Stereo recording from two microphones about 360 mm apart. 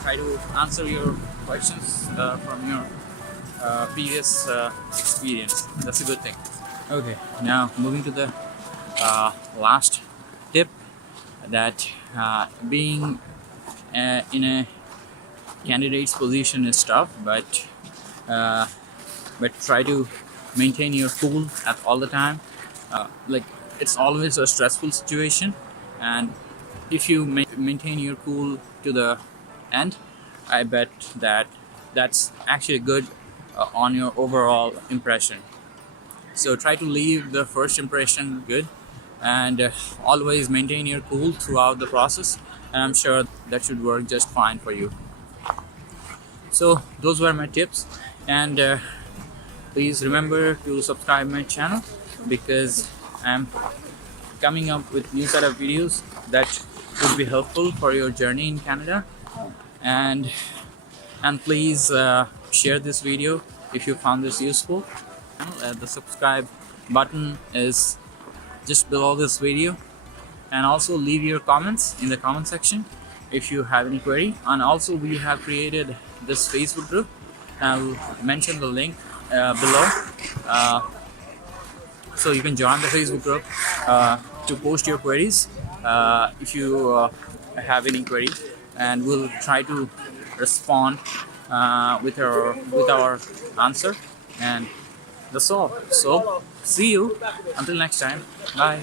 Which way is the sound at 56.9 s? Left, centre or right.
Centre.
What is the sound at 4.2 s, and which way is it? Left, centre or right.
Speech, centre.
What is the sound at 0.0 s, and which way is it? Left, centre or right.
Speech, centre.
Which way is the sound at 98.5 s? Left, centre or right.
Centre.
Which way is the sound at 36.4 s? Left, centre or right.
Centre.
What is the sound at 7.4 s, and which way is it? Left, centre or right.
Speech, centre.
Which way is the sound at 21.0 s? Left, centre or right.
Right.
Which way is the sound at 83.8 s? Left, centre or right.
Centre.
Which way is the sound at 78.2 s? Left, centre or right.
Centre.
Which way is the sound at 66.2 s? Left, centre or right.
Centre.